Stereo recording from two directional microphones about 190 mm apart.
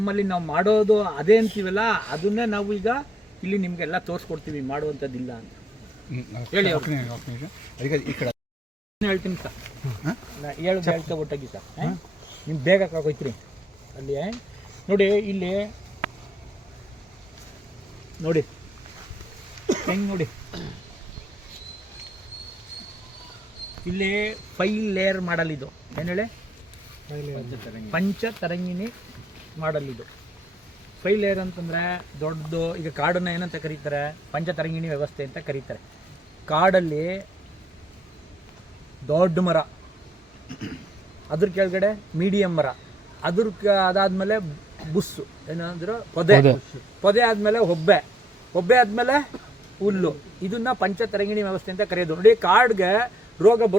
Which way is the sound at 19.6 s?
35° right (ahead or behind).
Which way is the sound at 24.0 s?
45° right (ahead or behind).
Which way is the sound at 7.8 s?
50° left (ahead or behind).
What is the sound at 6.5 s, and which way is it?
Speech, 30° left (ahead or behind).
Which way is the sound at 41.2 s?
15° right (ahead or behind).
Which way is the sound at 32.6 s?
10° right (ahead or behind).